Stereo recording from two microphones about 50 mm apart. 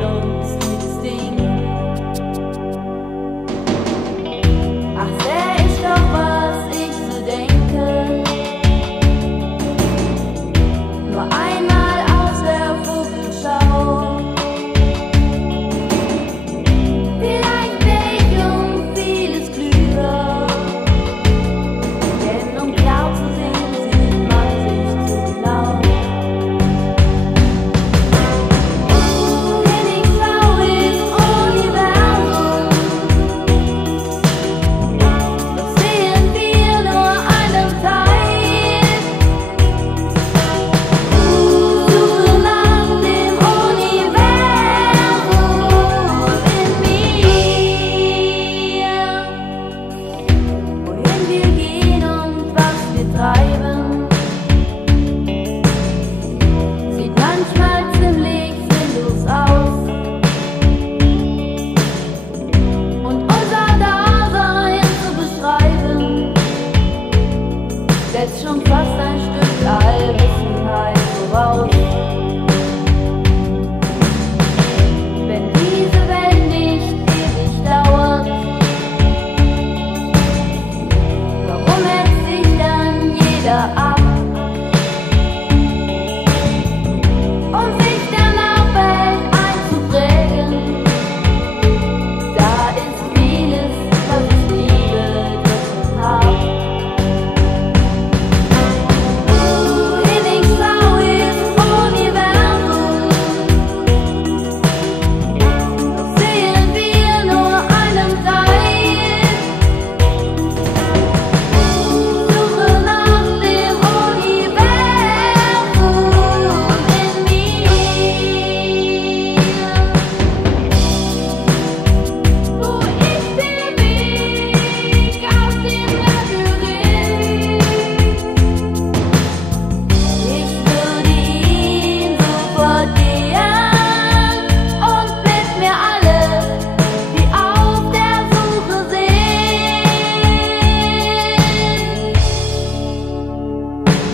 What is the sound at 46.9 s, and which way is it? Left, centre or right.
Music, right.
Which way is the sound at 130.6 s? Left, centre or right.
Right.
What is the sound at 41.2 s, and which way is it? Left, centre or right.
Music, right.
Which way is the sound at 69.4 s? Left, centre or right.
Right.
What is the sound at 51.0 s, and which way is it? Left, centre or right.
Music, right.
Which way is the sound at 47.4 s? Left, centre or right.
Right.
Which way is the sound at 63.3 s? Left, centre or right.
Right.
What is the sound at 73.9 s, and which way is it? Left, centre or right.
Music, right.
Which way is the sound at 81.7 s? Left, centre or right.
Right.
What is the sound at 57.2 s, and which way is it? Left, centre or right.
Music, right.